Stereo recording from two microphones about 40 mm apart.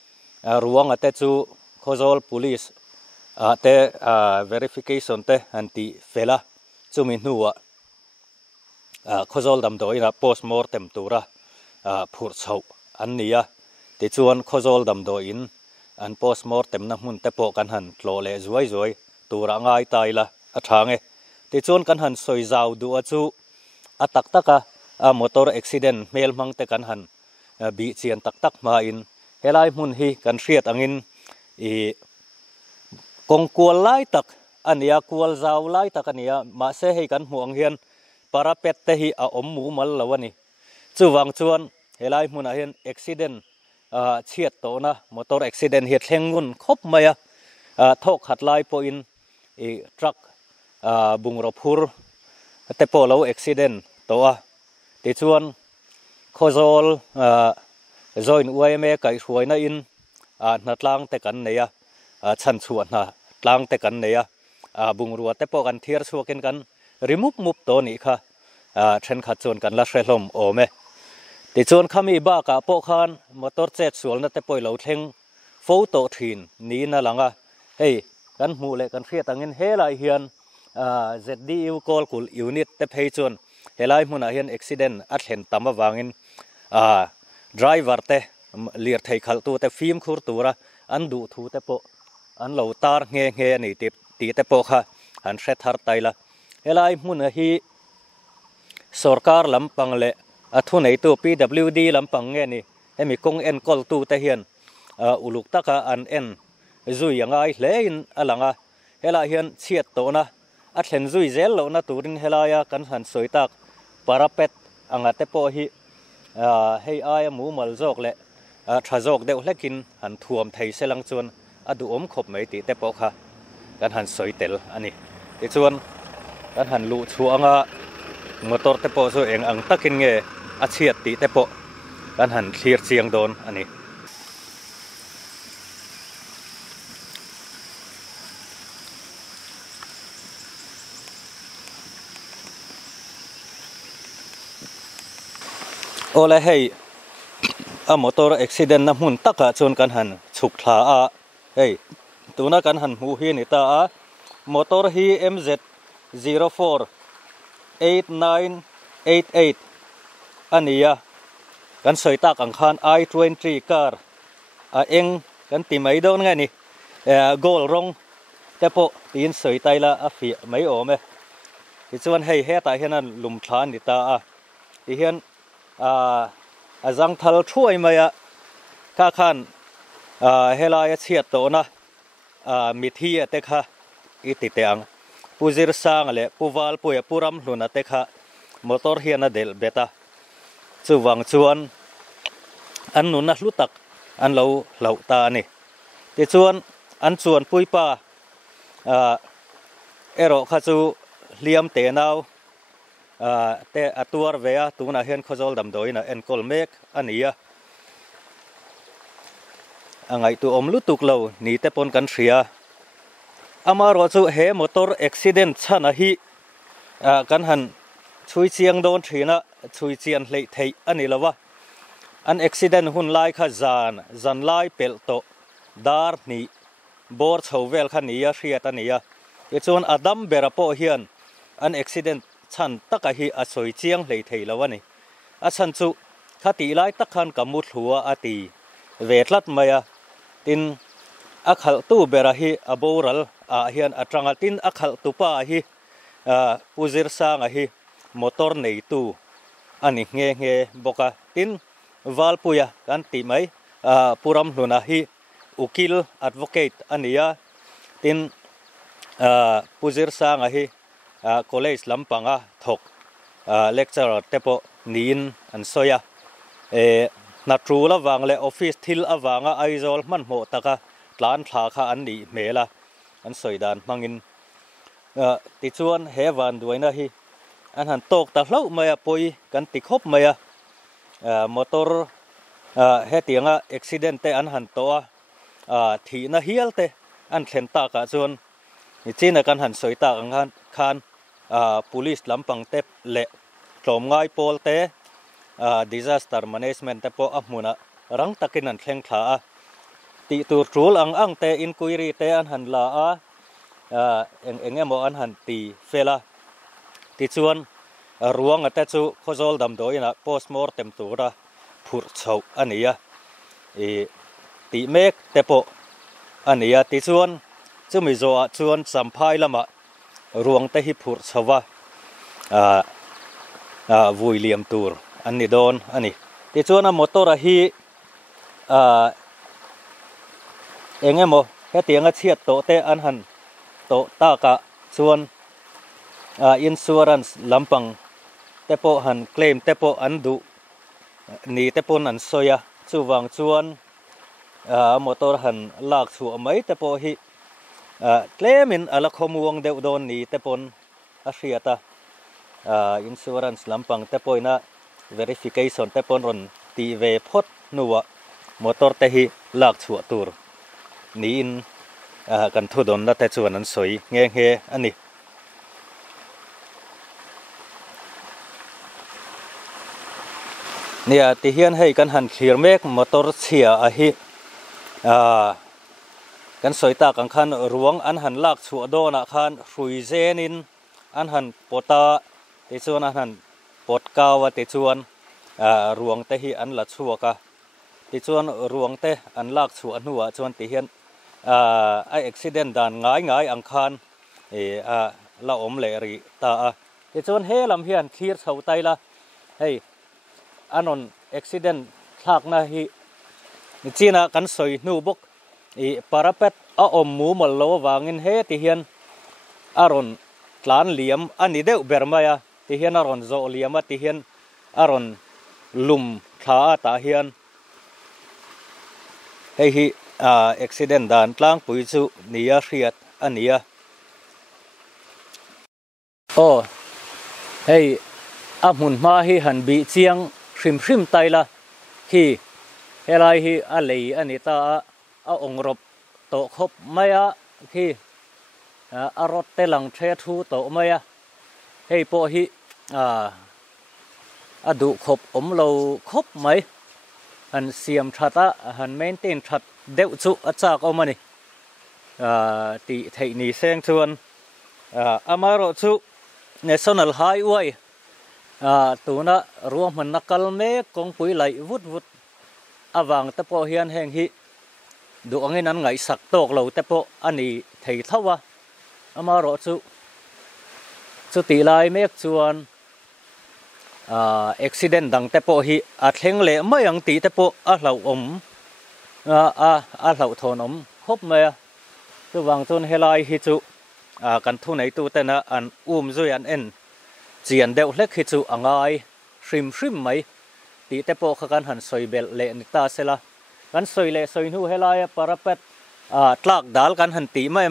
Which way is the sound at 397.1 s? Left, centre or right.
Left.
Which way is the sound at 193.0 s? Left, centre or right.
Centre.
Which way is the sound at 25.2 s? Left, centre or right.
Centre.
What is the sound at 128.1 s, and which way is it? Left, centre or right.
Vehicle, right.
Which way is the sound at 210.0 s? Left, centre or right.
Centre.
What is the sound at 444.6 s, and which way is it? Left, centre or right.
Speech, centre.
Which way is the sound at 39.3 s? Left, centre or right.
Left.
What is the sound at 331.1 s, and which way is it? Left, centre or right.
Speech, centre.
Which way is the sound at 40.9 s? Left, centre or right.
Centre.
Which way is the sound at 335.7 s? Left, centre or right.
Right.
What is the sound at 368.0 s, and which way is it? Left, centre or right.
Rain, right.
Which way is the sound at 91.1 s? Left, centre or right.
Left.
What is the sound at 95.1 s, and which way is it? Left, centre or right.
Speech, centre.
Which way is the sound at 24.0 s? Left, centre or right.
Centre.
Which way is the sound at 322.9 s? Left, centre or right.
Right.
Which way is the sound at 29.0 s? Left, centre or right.
Left.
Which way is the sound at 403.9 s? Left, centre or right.
Centre.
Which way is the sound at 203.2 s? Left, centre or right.
Centre.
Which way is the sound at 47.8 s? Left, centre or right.
Left.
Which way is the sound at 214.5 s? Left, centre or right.
Centre.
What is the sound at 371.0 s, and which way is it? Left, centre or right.
Speech, centre.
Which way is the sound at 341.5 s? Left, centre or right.
Centre.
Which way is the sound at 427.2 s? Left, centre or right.
Left.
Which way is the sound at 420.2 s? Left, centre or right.
Centre.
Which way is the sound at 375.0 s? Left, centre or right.
Centre.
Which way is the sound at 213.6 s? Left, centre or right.
Centre.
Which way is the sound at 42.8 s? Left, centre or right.
Left.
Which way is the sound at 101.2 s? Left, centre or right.
Left.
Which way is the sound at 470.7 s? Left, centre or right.
Centre.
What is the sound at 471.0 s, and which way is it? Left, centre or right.
Speech, centre.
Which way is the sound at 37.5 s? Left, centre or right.
Centre.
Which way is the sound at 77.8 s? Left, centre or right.
Left.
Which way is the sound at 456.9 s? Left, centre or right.
Centre.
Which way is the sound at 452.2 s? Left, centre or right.
Centre.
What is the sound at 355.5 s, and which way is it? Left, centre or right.
Speech, centre.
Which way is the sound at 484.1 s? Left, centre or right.
Centre.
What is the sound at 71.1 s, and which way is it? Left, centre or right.
Cricket, centre.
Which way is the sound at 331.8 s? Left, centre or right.
Right.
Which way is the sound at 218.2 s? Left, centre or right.
Centre.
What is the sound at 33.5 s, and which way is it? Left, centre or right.
Speech, centre.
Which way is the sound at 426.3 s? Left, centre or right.
Centre.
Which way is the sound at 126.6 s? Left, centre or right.
Right.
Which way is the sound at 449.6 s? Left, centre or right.
Centre.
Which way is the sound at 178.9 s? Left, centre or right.
Centre.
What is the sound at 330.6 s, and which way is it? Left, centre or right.
Stream, right.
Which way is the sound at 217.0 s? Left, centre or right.
Left.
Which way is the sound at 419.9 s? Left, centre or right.
Centre.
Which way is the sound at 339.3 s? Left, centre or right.
Centre.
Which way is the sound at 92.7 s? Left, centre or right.
Centre.